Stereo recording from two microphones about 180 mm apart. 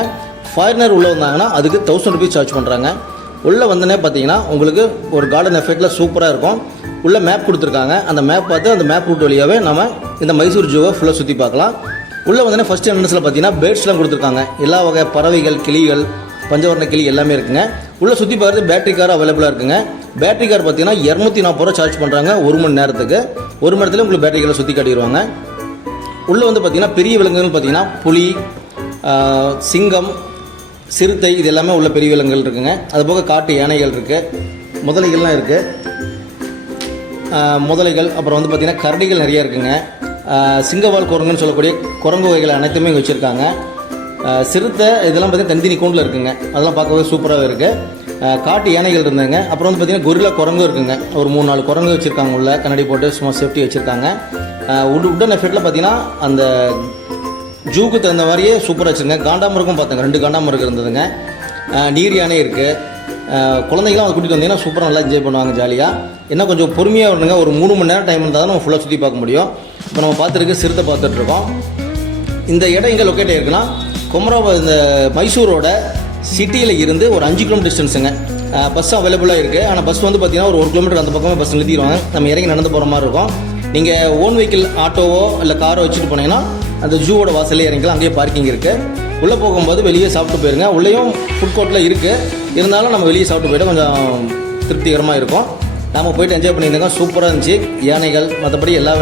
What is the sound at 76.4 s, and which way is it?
Speech, 25° right (ahead or behind).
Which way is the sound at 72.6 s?
25° right (ahead or behind).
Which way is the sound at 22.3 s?
25° right (ahead or behind).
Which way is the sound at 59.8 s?
30° right (ahead or behind).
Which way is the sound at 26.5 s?
25° right (ahead or behind).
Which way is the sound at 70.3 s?
25° right (ahead or behind).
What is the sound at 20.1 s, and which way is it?
A man's voice, 25° right (ahead or behind).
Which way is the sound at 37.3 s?
30° right (ahead or behind).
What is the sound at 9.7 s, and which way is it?
Speech, 25° right (ahead or behind).